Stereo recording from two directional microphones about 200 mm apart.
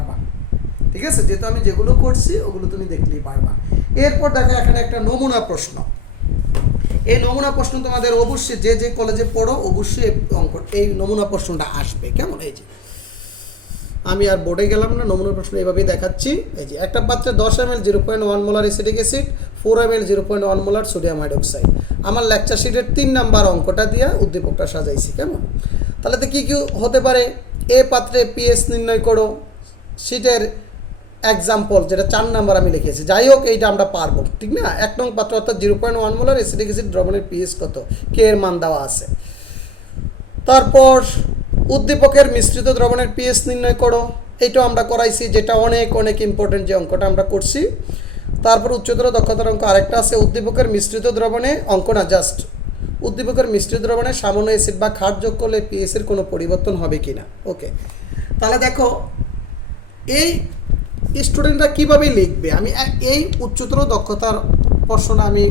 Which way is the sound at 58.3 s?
50° left (ahead or behind).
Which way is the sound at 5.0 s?
50° left (ahead or behind).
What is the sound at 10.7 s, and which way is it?
Speech, 35° left (ahead or behind).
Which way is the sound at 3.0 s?
35° left (ahead or behind).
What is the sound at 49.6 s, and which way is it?
Speech, 5° left (ahead or behind).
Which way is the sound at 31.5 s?
20° left (ahead or behind).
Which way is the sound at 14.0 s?
20° left (ahead or behind).